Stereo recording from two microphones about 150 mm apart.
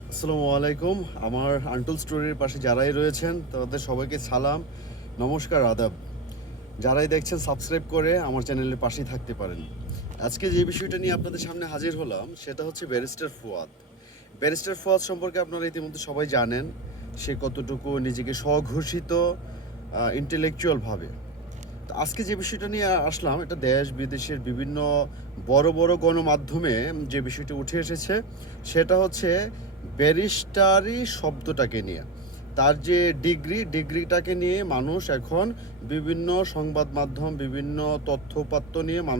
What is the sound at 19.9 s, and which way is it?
Speech, 25° left (ahead or behind).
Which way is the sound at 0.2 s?
30° left (ahead or behind).